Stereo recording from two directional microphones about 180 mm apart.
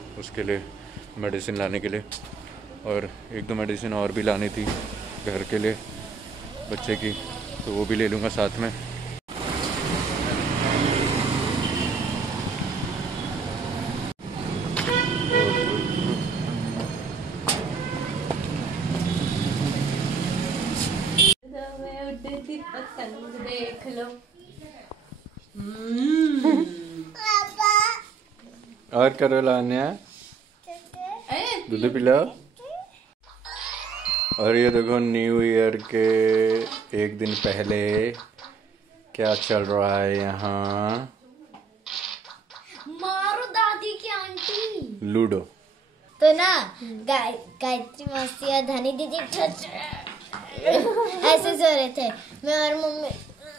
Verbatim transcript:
उसके लिए मेडिसिन लाने के लिए, और एक दो मेडिसिन और भी लानी थी घर के लिए बच्चे की, तो वो भी ले लूँगा साथ में। देख लो और करो लान्या, दूध पिलाओ। और ये देखो न्यू ईयर के एक दिन पहले क्या चल रहा है यहाँ। मारो दादी की आंटी लूडो। तो ना गाय गायत्री मौसी और धनी दीदी ऐसे सो रहे थे, मैं और मम्मी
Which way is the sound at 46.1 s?
Centre (ahead or behind).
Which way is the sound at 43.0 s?
Centre (ahead or behind).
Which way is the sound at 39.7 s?
15° right (ahead or behind).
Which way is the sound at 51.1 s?
5° right (ahead or behind).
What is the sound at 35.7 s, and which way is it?
A child's voice, 5° right (ahead or behind).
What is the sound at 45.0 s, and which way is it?
Speech, 15° right (ahead or behind).